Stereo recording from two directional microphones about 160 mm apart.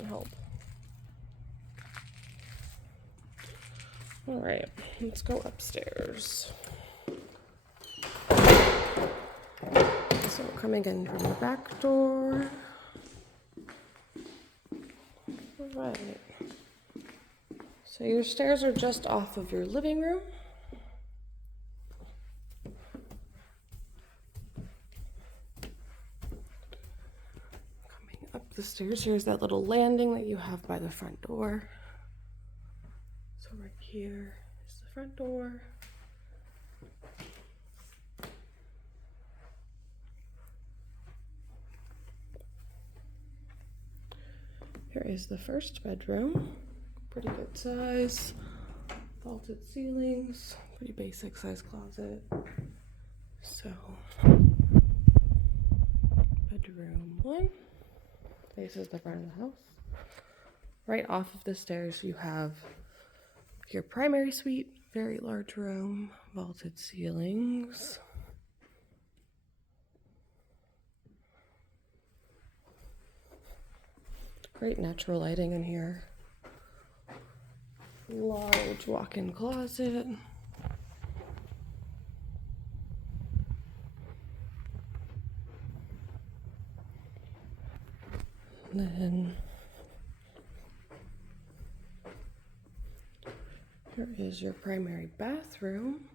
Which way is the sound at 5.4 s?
15° right (ahead or behind).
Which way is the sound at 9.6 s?
45° left (ahead or behind).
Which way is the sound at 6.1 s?
25° left (ahead or behind).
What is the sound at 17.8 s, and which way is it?
Speech, 20° right (ahead or behind).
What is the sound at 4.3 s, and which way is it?
Speech, 50° right (ahead or behind).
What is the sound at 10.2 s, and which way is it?
Speech, 15° left (ahead or behind).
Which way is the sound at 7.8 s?
45° left (ahead or behind).